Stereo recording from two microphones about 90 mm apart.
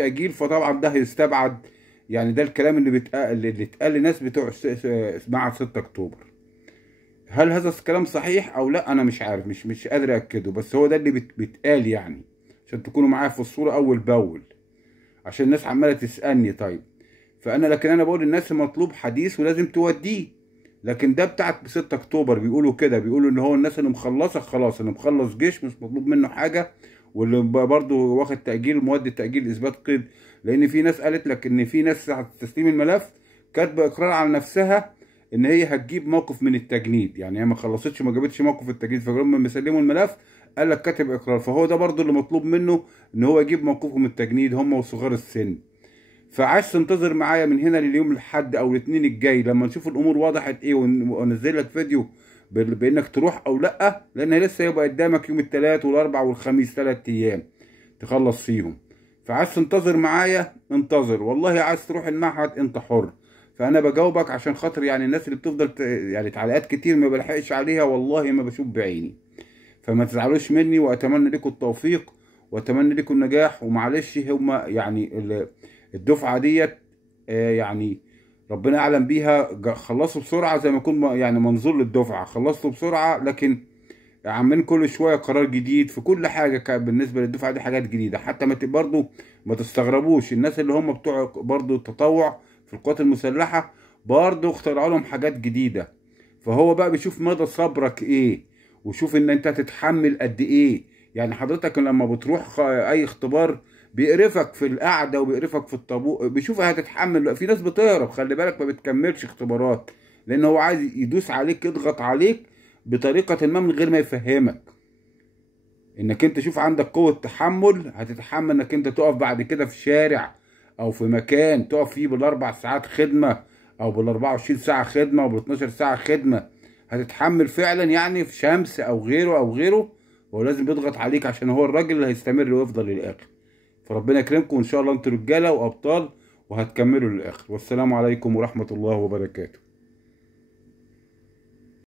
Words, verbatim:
تأجيل، فطبعا ده هيستبعد، يعني ده الكلام اللي بيتقال اللي اتقال لناس بتوع معهد ستة اكتوبر. هل هذا الكلام صحيح او لا انا مش عارف، مش مش قادر اكده، بس هو ده اللي بيتقال يعني، عشان تكونوا معايا في الصوره اول باول، عشان الناس عماله تسالني. طيب فانا لكن انا بقول للناس مطلوب حديث ولازم توديه، لكن ده بتاعت ستة اكتوبر بيقولوا كده، بيقولوا ان هو الناس اللي مخلصه خلاص، اللي مخلص جيش مش مطلوب منه حاجه، واللي برضه واخد تاجيل مودة تاجيل اثبات قيد، لان في ناس قالت لك ان في ناس ساعه تسليم الملف كاتبه اقرار على نفسها ان هي هتجيب موقف من التجنيد، يعني هي ما خلصتش وما جابتش موقف التجنيد، فلما مسلموا الملف قال لك كاتب اقرار، فهو ده برضه اللي مطلوب منه ان هو يجيب موقفه من التجنيد هم وصغار السن. فعايز تنتظر معايا من هنا لليوم الحد او الاثنين الجاي لما نشوف الامور وضحت ايه، وانزل لك فيديو بانك تروح او لا، لان لسه هيبقى قدامك يوم الثلاث والاربع والخميس ثلاث ايام تخلص فيهم. فعايز تنتظر معايا انتظر، والله عايز تروح المعهد انت حر. فانا بجاوبك عشان خاطر يعني الناس اللي بتفضل يعني تعليقات كتير ما بلحقش عليها، والله ما بشوف بعيني، فما تزعلوش مني، واتمنى لكم التوفيق واتمنى لكم النجاح. ومعلش هما يعني الدفعه ديت يعني ربنا اعلم بيها، خلصوا بسرعه زي ما يكون يعني منظور للدفعه، خلصتوا بسرعه، لكن عاملين كل شويه قرار جديد في كل حاجه بالنسبه للدفعه دي، حاجات جديده. حتى ما برضه ما تستغربوش الناس اللي هم بتوع برضه التطوع في القوات المسلحه برضه اخترعوا لهم حاجات جديده، فهو بقى بيشوف مدى صبرك ايه، وشوف ان انت هتتحمل قد ايه. يعني حضرتك لما بتروح اي اختبار بيقرفك في القعده وبيقرفك في الطابور، بيشوف هتتحمل. في ناس بتهرب خلي بالك، ما بتكملش اختبارات لان هو عايز يدوس عليك يضغط عليك بطريقه ما من غير ما يفهمك انك انت شوف عندك قوه تحمل، هتتحمل انك انت تقف بعد كده في شارع او في مكان تقف فيه بالاربع ساعات خدمه او بالاربعة وعشرين ساعه خدمه او بالاتناشر ساعه خدمه، هتتحمل فعلا يعني في شمس او غيره او غيره. هو لازم يضغط عليك عشان هو الراجل اللي هيستمر ويفضل للاخر. فربنا يكرمكم وان شاء الله انتوا رجاله وابطال وهتكملوا للاخر. والسلام عليكم ورحمه الله وبركاته.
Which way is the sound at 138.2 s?
5° left (ahead or behind).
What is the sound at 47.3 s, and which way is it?
Speech, 15° left (ahead or behind).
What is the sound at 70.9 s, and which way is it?
Speech, 20° left (ahead or behind).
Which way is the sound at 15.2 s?
20° left (ahead or behind).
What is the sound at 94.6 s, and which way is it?
A man's voice, 15° left (ahead or behind).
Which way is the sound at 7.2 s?
15° left (ahead or behind).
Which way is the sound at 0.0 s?
15° left (ahead or behind).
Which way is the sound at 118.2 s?
15° left (ahead or behind).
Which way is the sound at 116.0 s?
20° left (ahead or behind).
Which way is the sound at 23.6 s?
15° left (ahead or behind).